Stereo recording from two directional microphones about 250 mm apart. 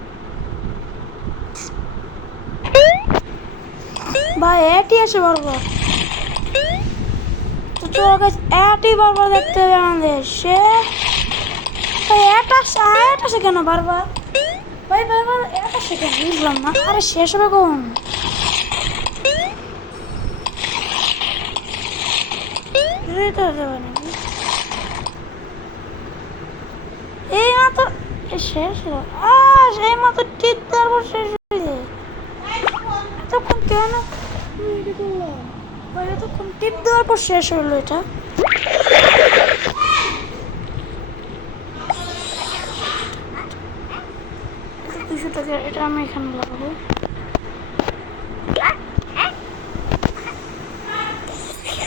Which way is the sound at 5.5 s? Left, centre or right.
Left.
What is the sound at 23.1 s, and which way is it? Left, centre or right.
Speech, centre.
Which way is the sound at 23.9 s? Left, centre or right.
Left.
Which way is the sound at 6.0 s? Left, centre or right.
Left.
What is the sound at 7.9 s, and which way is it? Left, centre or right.
A woman's voice, centre.